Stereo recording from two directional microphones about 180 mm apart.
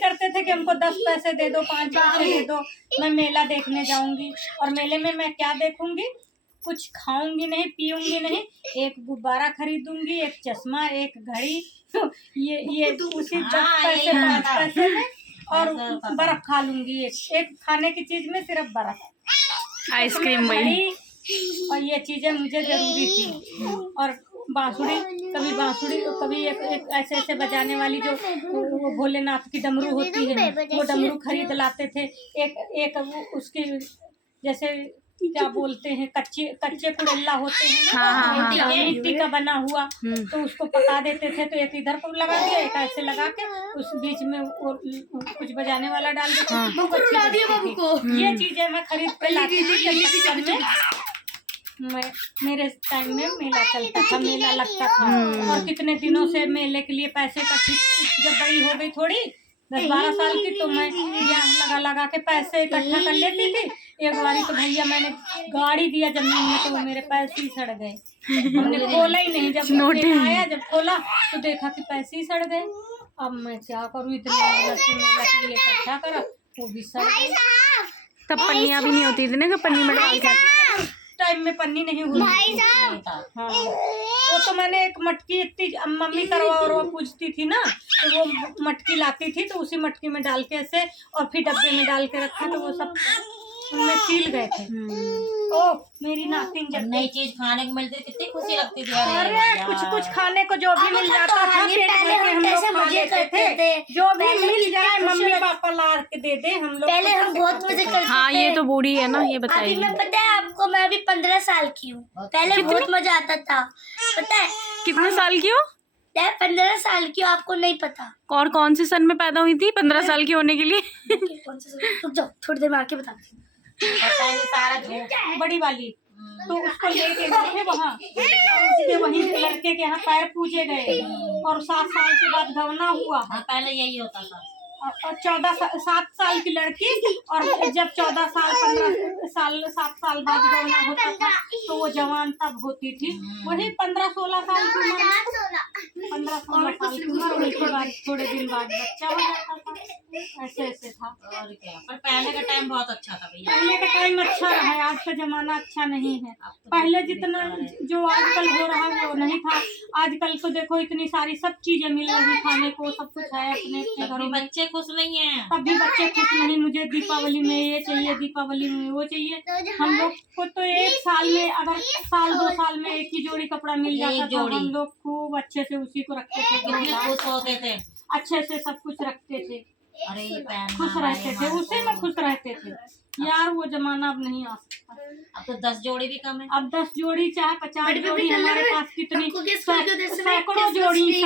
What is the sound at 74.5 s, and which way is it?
A child's voice, 45° left (ahead or behind).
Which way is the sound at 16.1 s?
10° right (ahead or behind).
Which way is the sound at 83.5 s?
20° left (ahead or behind).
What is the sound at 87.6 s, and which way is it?
Speech, 25° left (ahead or behind).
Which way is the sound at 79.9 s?
40° left (ahead or behind).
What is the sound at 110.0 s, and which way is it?
A woman's voice, 10° left (ahead or behind).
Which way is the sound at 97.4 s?
30° right (ahead or behind).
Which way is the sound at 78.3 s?
15° left (ahead or behind).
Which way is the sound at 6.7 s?
Centre (ahead or behind).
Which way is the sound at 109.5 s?
5° right (ahead or behind).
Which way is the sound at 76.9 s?
45° left (ahead or behind).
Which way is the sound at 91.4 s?
25° left (ahead or behind).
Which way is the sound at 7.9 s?
40° left (ahead or behind).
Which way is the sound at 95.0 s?
30° left (ahead or behind).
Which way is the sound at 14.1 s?
5° left (ahead or behind).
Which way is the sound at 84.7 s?
Centre (ahead or behind).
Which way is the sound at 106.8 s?
10° left (ahead or behind).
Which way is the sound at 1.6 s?
60° left (ahead or behind).